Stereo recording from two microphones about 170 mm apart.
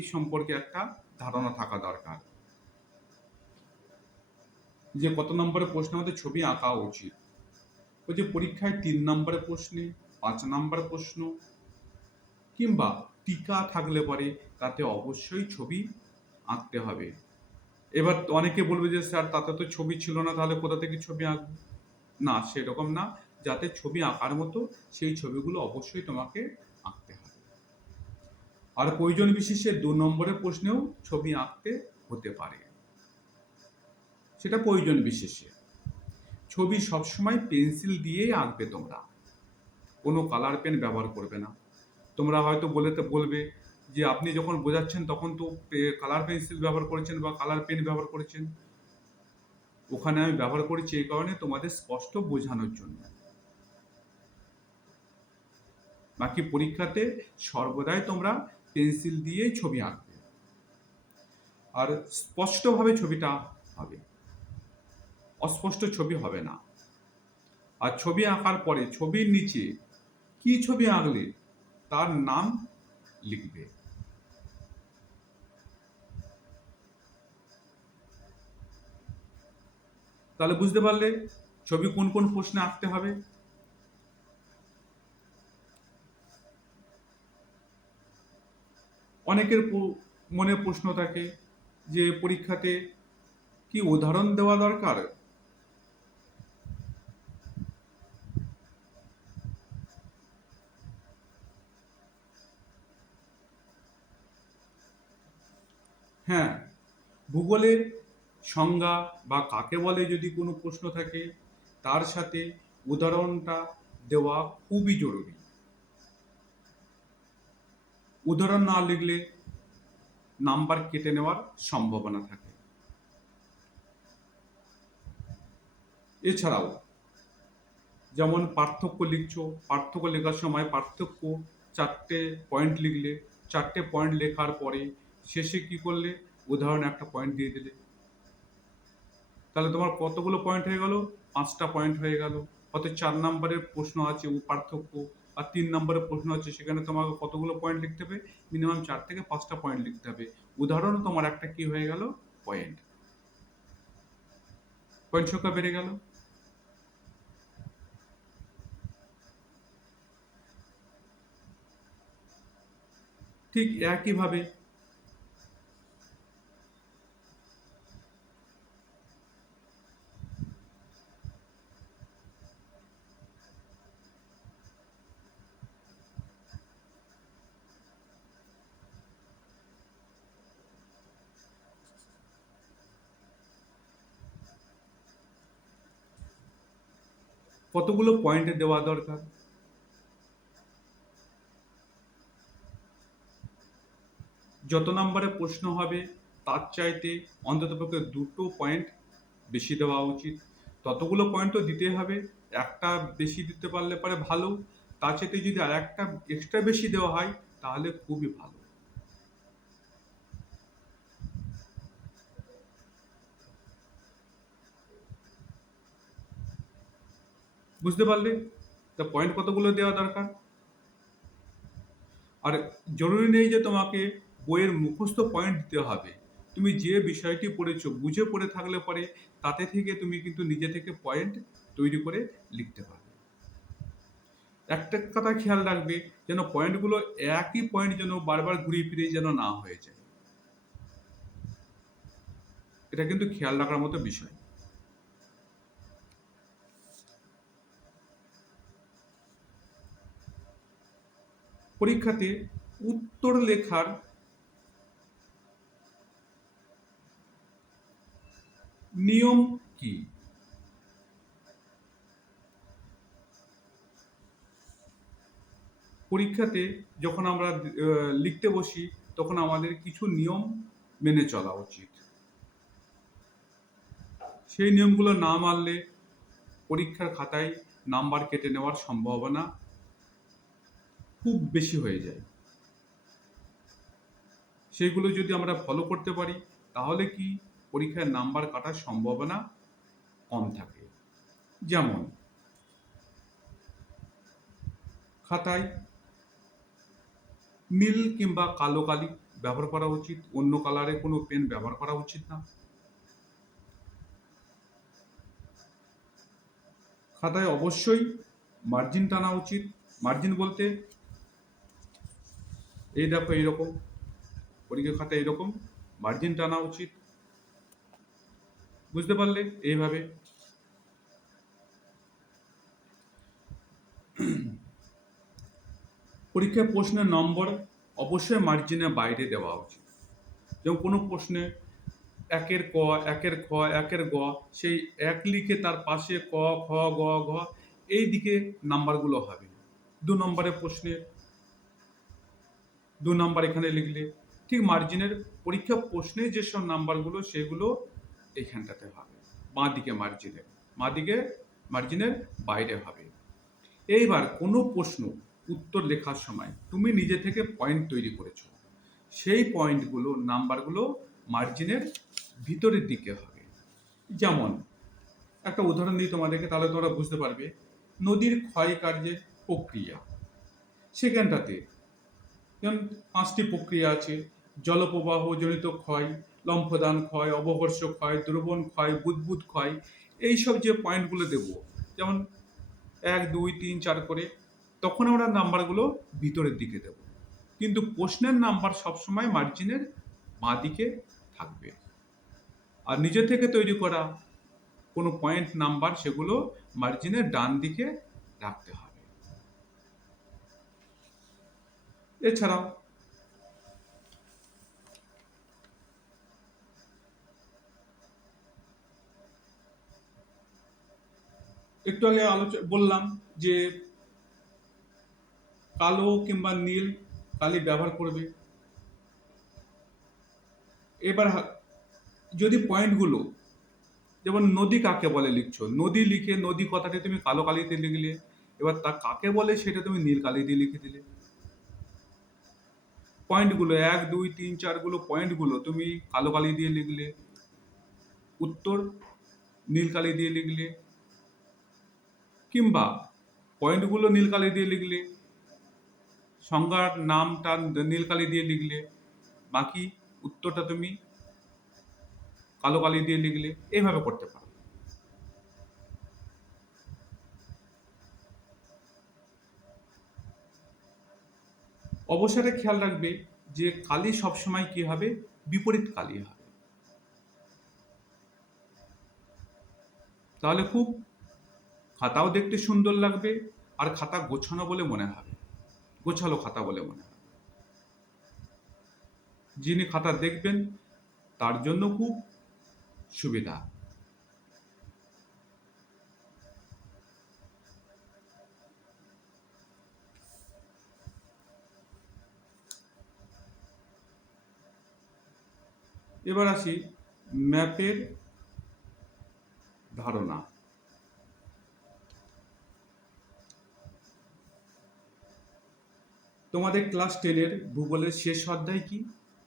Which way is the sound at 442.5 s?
10° right (ahead or behind).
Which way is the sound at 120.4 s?
10° right (ahead or behind).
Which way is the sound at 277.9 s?
10° right (ahead or behind).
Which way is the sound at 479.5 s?
10° right (ahead or behind).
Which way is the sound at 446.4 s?
5° right (ahead or behind).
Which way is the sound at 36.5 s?
20° right (ahead or behind).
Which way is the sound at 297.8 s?
10° right (ahead or behind).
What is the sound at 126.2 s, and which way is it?
A man's voice, 15° right (ahead or behind).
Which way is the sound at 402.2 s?
15° right (ahead or behind).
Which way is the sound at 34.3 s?
20° right (ahead or behind).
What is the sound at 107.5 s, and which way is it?
Speech, 20° right (ahead or behind).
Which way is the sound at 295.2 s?
15° right (ahead or behind).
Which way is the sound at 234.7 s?
10° right (ahead or behind).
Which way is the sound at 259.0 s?
10° right (ahead or behind).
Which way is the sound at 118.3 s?
20° right (ahead or behind).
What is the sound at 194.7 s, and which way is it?
A man's voice, 10° right (ahead or behind).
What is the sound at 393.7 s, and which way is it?
Speech, 5° right (ahead or behind).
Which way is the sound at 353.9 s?
10° right (ahead or behind).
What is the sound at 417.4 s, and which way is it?
A man's voice, 25° right (ahead or behind).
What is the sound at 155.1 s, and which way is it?
A man's voice, 10° right (ahead or behind).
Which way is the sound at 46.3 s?
10° right (ahead or behind).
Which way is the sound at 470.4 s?
10° right (ahead or behind).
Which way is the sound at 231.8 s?
5° right (ahead or behind).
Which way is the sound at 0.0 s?
15° right (ahead or behind).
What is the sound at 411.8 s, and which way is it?
A man's voice, 25° right (ahead or behind).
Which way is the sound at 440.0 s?
10° right (ahead or behind).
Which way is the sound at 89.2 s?
20° right (ahead or behind).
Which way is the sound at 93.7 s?
20° right (ahead or behind).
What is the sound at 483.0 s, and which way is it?
A man's voice, 10° right (ahead or behind).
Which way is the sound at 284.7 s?
10° right (ahead or behind).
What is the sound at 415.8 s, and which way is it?
A man's voice, 25° right (ahead or behind).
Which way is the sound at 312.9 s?
10° right (ahead or behind).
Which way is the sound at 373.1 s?
20° right (ahead or behind).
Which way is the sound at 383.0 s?
10° right (ahead or behind).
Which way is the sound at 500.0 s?
15° right (ahead or behind).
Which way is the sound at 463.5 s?
15° right (ahead or behind).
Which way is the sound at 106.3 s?
20° right (ahead or behind).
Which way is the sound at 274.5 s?
10° right (ahead or behind).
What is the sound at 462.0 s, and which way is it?
A man's voice, 20° right (ahead or behind).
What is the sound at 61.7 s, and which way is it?
Speech, 20° right (ahead or behind).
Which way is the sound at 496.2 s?
20° right (ahead or behind).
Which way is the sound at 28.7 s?
20° right (ahead or behind).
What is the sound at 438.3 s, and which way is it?
A man's voice, 10° right (ahead or behind).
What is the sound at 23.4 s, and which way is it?
A man's voice, 5° right (ahead or behind).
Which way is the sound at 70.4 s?
15° right (ahead or behind).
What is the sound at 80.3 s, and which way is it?
Speech, 15° right (ahead or behind).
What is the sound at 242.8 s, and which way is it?
A man's voice, 5° right (ahead or behind).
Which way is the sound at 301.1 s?
10° right (ahead or behind).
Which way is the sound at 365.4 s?
15° right (ahead or behind).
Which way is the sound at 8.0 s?
25° right (ahead or behind).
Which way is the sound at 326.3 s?
20° right (ahead or behind).